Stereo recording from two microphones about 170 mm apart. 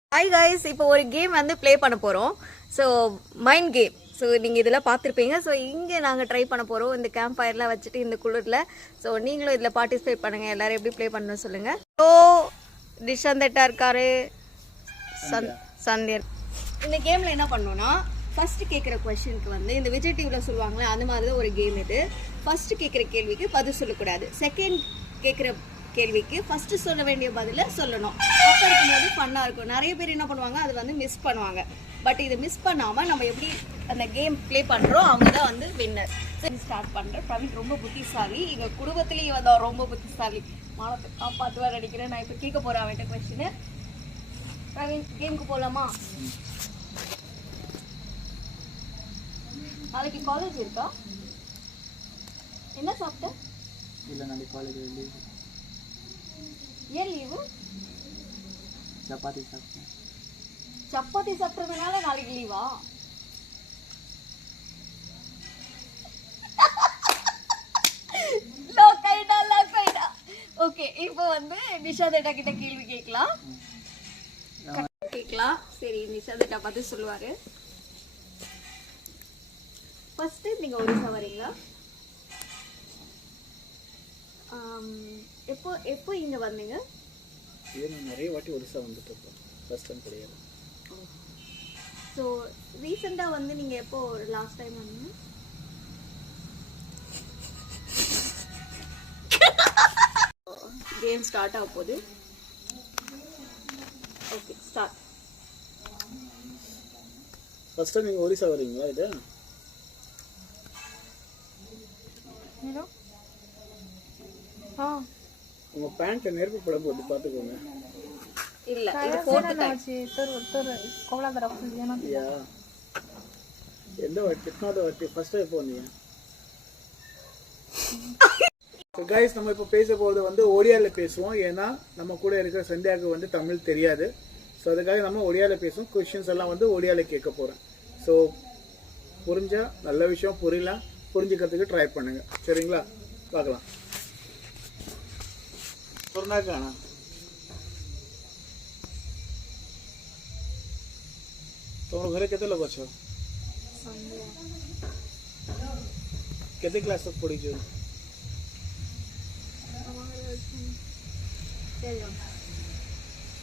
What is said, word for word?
Hi guys, இப்போ ஒரு game வந்து ப்ளே பண்ண போறோம். So mind game. சோ நீங்க இதெல்லாம் பார்த்திருப்பீங்க. சோ இங்க நாங்க ட்ரை பண்ண போறோம் இந்த கேம்ப் ஃபயர்லாம் வச்சிட்டு இந்த குளிர்ல. சோ நீங்களும் இதல பார்ட்டிசிபேட் பண்ணுங்க. எல்லாரும் எப்படி ப்ளே பண்ணனும் சொல்லுங்க. சோ டிஷந்தட்டா இருக்காரு. சந்தியர். இந்த கேம்ல என்ன பண்ணனும்னா ஃபர்ஸ்ட் கேக்குற क्वेश्चनக்கு வந்து இந்த விஜய் டிவில சொல்வாங்களே அந்த மாதிரி ஒரு கேம் இது. ஃபர்ஸ்ட் கேக்குற கேள்விக்கு பதில் சொல்ல கூடாது. செகண்ட் கேக்குற கேள்விக்கு ஃபர்ஸ்ட் சொல்ல வேண்டிய பதில சொல்லணும். அப்ப இருக்கும்போது ஃபன்னா இருக்கும். நிறைய பேர் என்ன பண்ணுவாங்க அது வந்து மிஸ் பண்ணுவாங்க. பட் இது மிஸ் பண்ணாம நம்ம எப்படி அந்த கேம் ப்ளே பண்றோம் அவங்க தான் வந்து வின்னர். சரி ஸ்டார்ட் பண்றேன். பிரவீன் ரொம்ப புத்திசாலி. எங்க குடும்பத்திலேயே வந்தா ரொம்ப புத்திசாலி. மானத்தை காப்பாத்துவார் நினைக்கிறேன். நான் இப்ப கேட்க போறேன் அவன்கிட்ட क्वेश्चन. பிரவீன் கேம்க்கு போலாமா? நாளைக்கு காலேஜ் இருக்கா? என்ன சாப்பிட்ட? இல்ல நாளைக்கு காலேஜ் லீவ். ஏன் லீவு? சப்பாத்தி சாப்பிட்டேன். சப்பாத்தி சாப்பிட்டதுனால நாளைக்கு லீவா? Low கைடா low கைடா. ஓகே இப்போ வந்து நிஷாதேட்டா கிட்ட கேள்வி கேட்கலாம். கேட்கலாம். சரி நிஷாதேட்டா பார்த்து சொல்லுவாரு. ஃபர்ஸ்ட் நீங்க ஒரிசா வரீங்களா? எப்போ எப்போ இங்க வந்தீங்க? நான் நிறைய வாட்டி ஒரிசா வந்துட்டேன். ஃபர்ஸ்ட் டைம் கிடையாது. சோ ரீசன்ட்டா வந்து நீங்க எப்போ லாஸ்ட் டைம் வந்தீங்க? கேம் ஸ்டார்ட் ஆக போகுது. Okay start. ஃபர்ஸ்ட் டைம் நீங்க ஒரிசா வரீங்களா இது? ஹலோ ஆ உங்க பேண்ட் நெருப்பு பட போட்டு பாத்துக்கோங்க. இல்ல இது போட்டு தாச்சி தர் தர் கோலா தரப்பு ஏனா யா எந்த வாட்டி கிட்னாத வாட்டி ஃபர்ஸ்ட் டைம் போனீங்க. சோ गाइस நம்ம இப்ப பேச போறது வந்து ஒடியால பேசுவோம். ஏனா நம்ம கூட இருக்கிற சந்தியாக்கு வந்து தமிழ் தெரியாது. சோ அதுக்காக நம்ம ஒடியால பேசுவோம். क्वेश्चंस எல்லாம் வந்து ஒடியால கேட்க போறேன். சோ புரிஞ்சா நல்ல விஷயம், புரியல புரிஞ்சிக்கிறதுக்கு ட்ரை பண்ணுங்க. சரிங்களா? பார்க்கலாம். करना कहना तुम घरे केते लोग छो? केते क्लास तक पढ़ी जो?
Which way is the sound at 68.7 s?
30° right (ahead or behind).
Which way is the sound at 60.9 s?
30° right (ahead or behind).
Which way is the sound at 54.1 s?
10° right (ahead or behind).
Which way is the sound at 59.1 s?
10° right (ahead or behind).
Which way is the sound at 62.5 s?
30° right (ahead or behind).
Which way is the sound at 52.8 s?
30° right (ahead or behind).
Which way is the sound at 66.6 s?
25° right (ahead or behind).